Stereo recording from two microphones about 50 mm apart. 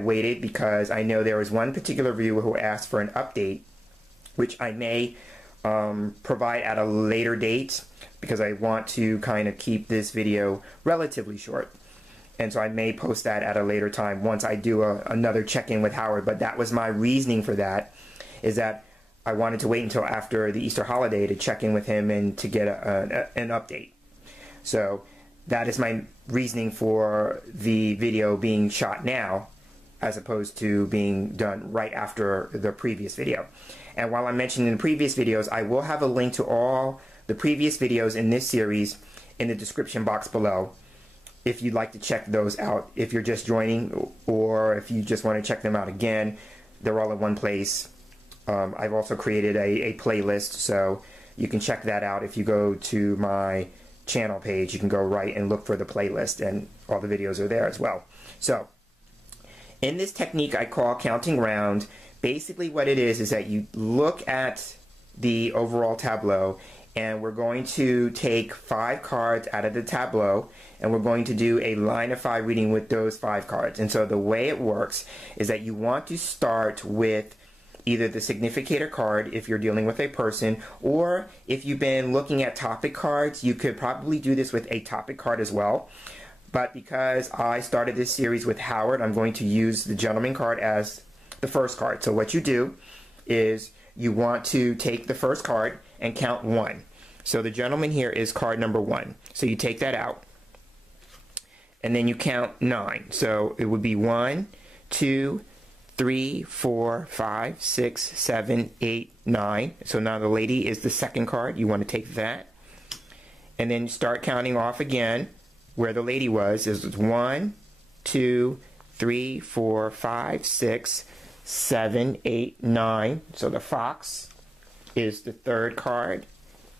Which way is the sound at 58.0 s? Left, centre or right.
Centre.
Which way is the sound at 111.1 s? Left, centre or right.
Centre.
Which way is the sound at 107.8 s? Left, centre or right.
Centre.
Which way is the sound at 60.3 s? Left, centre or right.
Centre.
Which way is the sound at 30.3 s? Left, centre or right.
Right.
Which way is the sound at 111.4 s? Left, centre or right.
Centre.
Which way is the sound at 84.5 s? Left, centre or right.
Centre.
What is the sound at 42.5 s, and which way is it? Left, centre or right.
Speech, centre.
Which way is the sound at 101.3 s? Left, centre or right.
Right.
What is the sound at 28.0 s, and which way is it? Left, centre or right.
Speech, centre.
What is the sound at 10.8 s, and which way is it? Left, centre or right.
Speech, right.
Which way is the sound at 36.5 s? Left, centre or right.
Centre.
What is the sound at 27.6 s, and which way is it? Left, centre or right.
Mantra, centre.